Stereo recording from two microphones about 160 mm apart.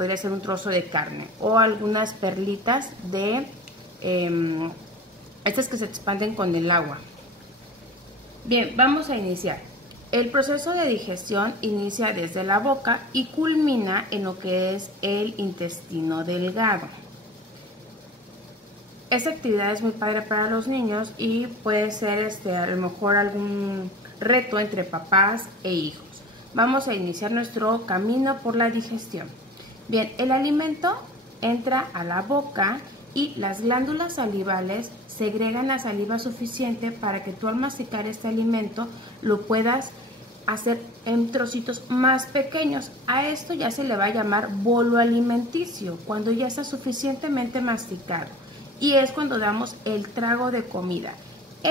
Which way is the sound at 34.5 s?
30° right (ahead or behind).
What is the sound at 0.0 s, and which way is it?
Speech, 25° right (ahead or behind).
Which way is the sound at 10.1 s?
30° right (ahead or behind).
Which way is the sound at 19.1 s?
25° right (ahead or behind).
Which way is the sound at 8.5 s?
40° right (ahead or behind).